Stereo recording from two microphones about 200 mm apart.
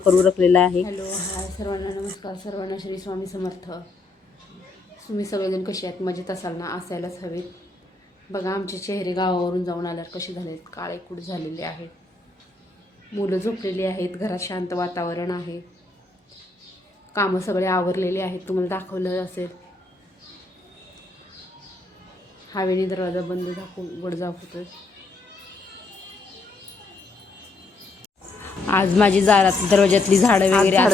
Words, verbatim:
करू रखलेला आहे. हॅलो, हाय सर्वांना, नमस्कार सर्वांना, श्री स्वामी समर्थ. तुम्ही सगळेजण कसे आहेत? मजेत असाल ना? असायलाच हवेत. बघा आमचे चेहरे गावावरून जाऊन आल्यावर कसे झाले, काळे कुड झालेले आहेत. मुलं झोपलेली आहेत, घरात शांत वातावरण आहे, कामं सगळे आवरलेले आहेत. तुम्हाला दाखवलं असेल, हवेने दरवाजा बंद झाकून उघड जाऊ होतं. आज माझी दारात दरवाजातली झाडं वगैरे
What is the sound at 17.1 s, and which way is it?
A woman's voice, 15° left (ahead or behind).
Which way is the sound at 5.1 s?
15° left (ahead or behind).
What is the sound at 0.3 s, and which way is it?
Speech, 5° left (ahead or behind).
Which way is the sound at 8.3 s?
15° left (ahead or behind).